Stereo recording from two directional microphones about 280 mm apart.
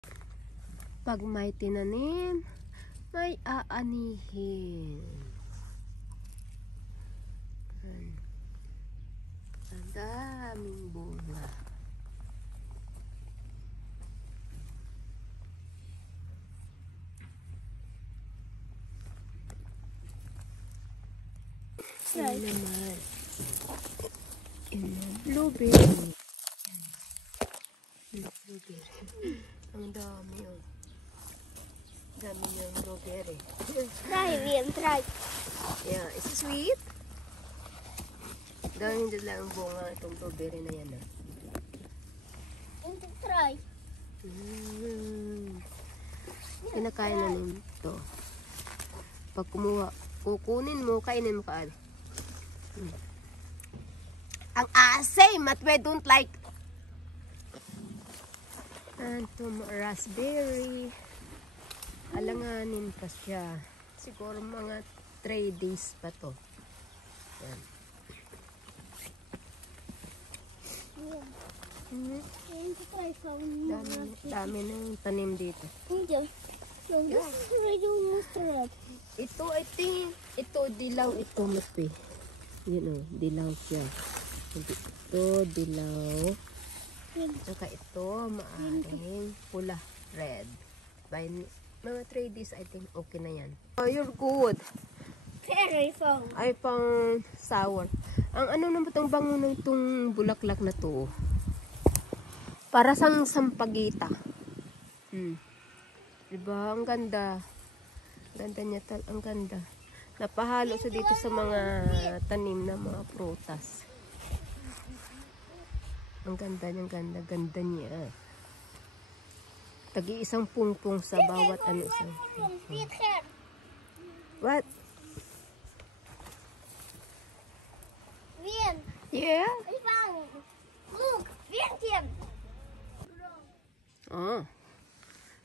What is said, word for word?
Pag may tinanim, may aanihin. Ang daming bunga. Yan naman. Yung blueberry. Yung blueberry. Ang dami yun. Dami yung blueberry. Try, Liam, try. Yeah, is it sweet? Dahil hindi lang ang bunga itong blueberry na yan. Ah. Hindi, try. Mm. Kinakain na rin ito. Pag kumuha, kukunin mo, kainin mo ka. Hmm. Ang asim at we don't like. And itong raspberry. Alanganin pa siya. Siguro mga three days pa to. Yan. Mm-hmm. Dami, dami ng tanim dito. Yeah. Ito, I think, ito, dilaw ito, mapi. You know, dilaw siya. Ito, dilaw. Saka ito, maaring pula, red. By mga three days, I think, okay na yan. Oh, you're good. I found. I found sour. Ang ano naman itong bango ng itong bulaklak na to? Para sang sampagita. Hmm. Diba? Ang ganda. Ganda niya tal. Ang ganda. Napahalo sa dito sa mga tanim na mga prutas. Ang ganda niya. Ang ganda. Ganda niya. Tagi-isang pungpong sa bawat ano. Isang pungpong. What? Vien. Yeah? I found. Look. Vien, Tim. Oh.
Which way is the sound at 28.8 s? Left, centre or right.
Centre.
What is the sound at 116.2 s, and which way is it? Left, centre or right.
Speech, centre.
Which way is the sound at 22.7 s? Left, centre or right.
Centre.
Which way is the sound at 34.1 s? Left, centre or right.
Centre.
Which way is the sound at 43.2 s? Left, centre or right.
Left.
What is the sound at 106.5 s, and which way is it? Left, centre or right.
Speech, centre.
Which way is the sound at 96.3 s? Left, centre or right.
Centre.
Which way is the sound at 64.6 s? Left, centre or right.
Centre.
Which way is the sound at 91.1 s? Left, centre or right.
Centre.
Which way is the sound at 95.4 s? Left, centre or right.
Right.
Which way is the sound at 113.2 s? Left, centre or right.
Centre.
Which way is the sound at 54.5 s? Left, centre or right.
Centre.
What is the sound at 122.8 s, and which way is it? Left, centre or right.
A child's voice, right.